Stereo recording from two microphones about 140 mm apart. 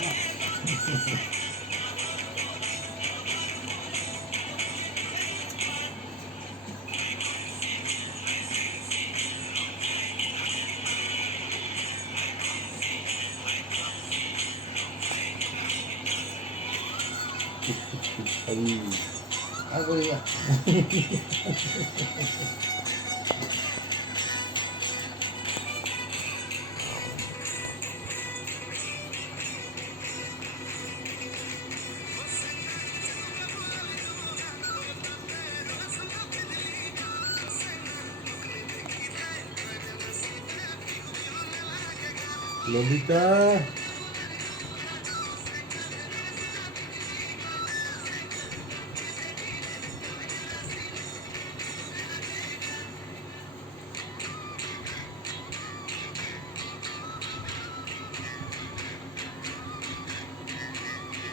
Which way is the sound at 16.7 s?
45° left (ahead or behind).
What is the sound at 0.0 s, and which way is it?
Music, 55° left (ahead or behind).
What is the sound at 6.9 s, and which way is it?
Jingle bell, 50° left (ahead or behind).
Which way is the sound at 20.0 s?
35° left (ahead or behind).